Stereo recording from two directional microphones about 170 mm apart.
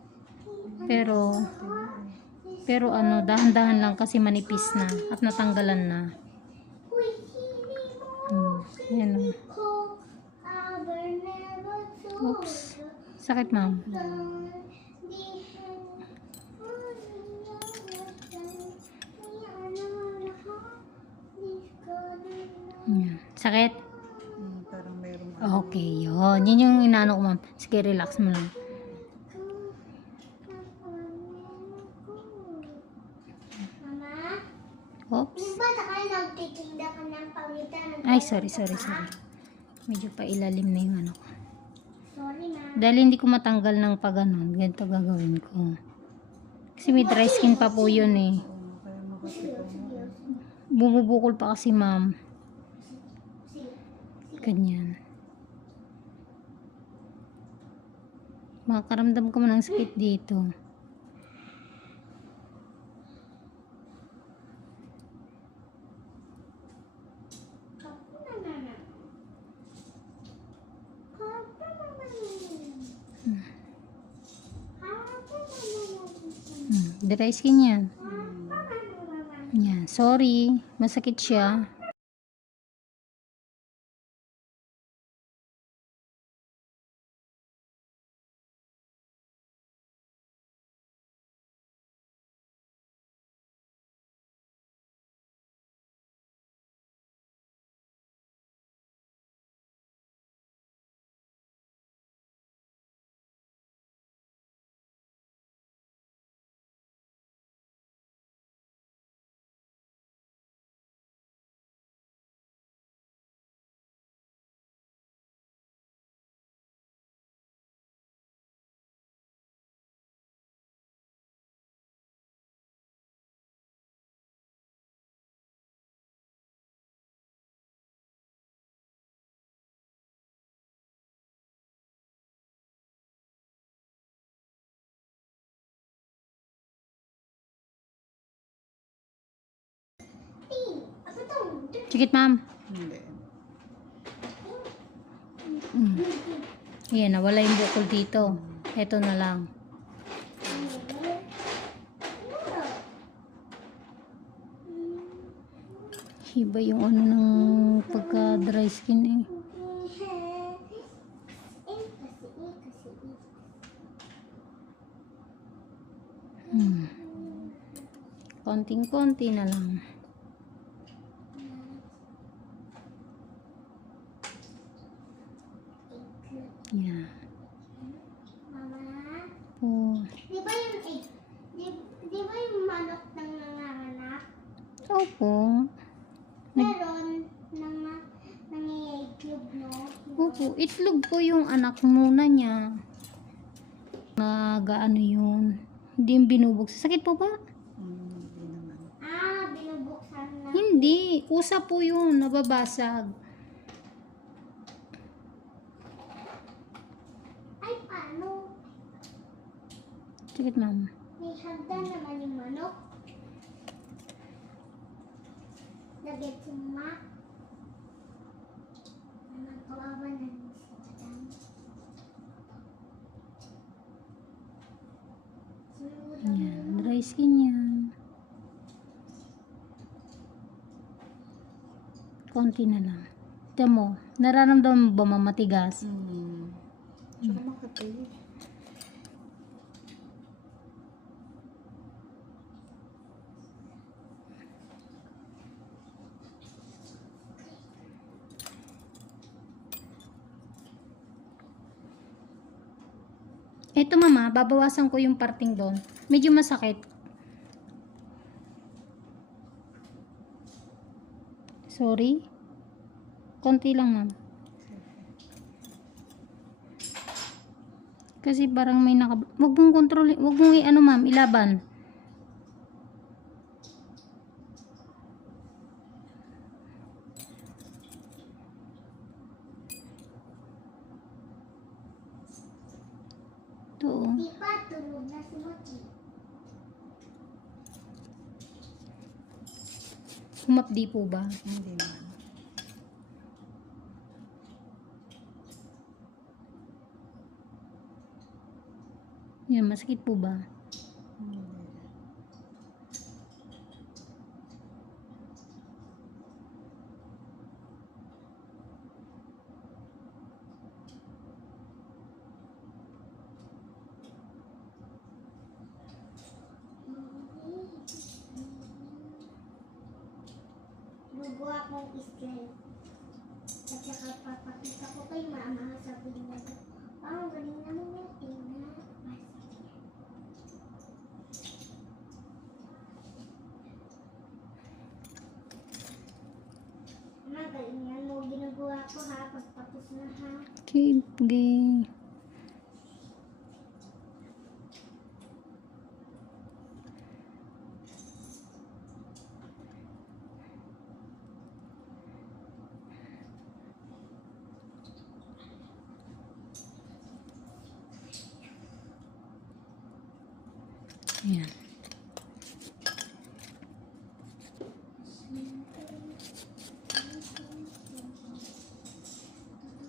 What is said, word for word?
Pero pero ano, dahan-dahan lang kasi manipis na at natanggalan na. Hmm, yan o. Oops. Sakit, ma'am. Yan. Sakit? Hmm, parang meron. Okay, yun. Yun yung inaano ko, ma'am. Sige, relax mo lang. Oops. Ay, sorry, sorry, sorry. Medyo pa ilalim na yung ano ko. Dahil hindi ko matanggal ng pag ganon, ganito gagawin ko. Kasi may dry skin pa po yun eh. Bumubukol pa kasi, ma'am. Ganyan. Makaramdam ko man ng sakit dito. Dry skin yan. Yan. Sorry. Masakit siya. Sakit, ma'am? Hindi. Mm. Ayan, nawala yung bukol dito. Ito na lang. Iba yung ano ng pagka dry skin eh. Hmm. Konting-konti na lang. Yeah. Mama? Oh. Di ba yung egg? Di, di ba yung manok nang nanganganak? Opo. Meron nang nangiitlog, no? Opo. Itlog po yung anak muna niya. Nag-ano yun. Hindi yung binubuksan. Sakit po ba? Ah, binubuksan na. Hindi. Usa po yun. Nababasag. Ay, paano? Sige, ma'am. May hagdan naman yung manok. Nagets yung ma. Nagkawawa na rin si Tadang. Yan, dry skin niya. Konti na lang. Tiyan mo, nararamdaman mo ba mamatigas? Hmm. Tsaka hmm. makatay. Ito mama, babawasan ko yung parting doon. Medyo masakit. Sorry. Konti lang ma'am. Kasi parang may naka... Wag mong kontrol... Wag mong i-ano ma'am, ilaban. Ito. Di pa, tulog na si Mochi. Humapdi po ba? Hindi ba? Yan, masakit po ba? Hmm. Lugo akong slide. At saka papakita ko kay mama sa video. Oh, galing naman yung tingnan. Magaling yan mo ginagawa ko ha, pagtapos na ha. Okay, okay. Ayan.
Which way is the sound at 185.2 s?
90° left.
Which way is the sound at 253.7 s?
70° left (ahead or behind).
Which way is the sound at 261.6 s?
60° left (ahead or behind).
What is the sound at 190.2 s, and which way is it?
Speech, 70° left (ahead or behind).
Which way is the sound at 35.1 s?
90° left.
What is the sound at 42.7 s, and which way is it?
Speech, 80° left.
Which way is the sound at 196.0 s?
65° left (ahead or behind).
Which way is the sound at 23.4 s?
90° left.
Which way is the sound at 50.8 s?
90° left.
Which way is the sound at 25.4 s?
80° left.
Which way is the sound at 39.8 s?
75° left (ahead or behind).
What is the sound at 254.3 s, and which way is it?
Speech, 75° left (ahead or behind).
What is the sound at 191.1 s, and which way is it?
A woman's voice, 85° left.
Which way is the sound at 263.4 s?
60° left (ahead or behind).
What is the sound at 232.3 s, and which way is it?
Speech, 90° left.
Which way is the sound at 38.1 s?
85° left.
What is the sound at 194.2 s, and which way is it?
Mantra, 90° left.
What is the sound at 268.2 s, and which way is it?
A woman's voice, 90° left.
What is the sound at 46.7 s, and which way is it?
A woman's voice, 85° left.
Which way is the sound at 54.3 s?
85° left.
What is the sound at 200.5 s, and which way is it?
A woman's voice, 70° left (ahead or behind).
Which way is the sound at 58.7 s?
75° left (ahead or behind).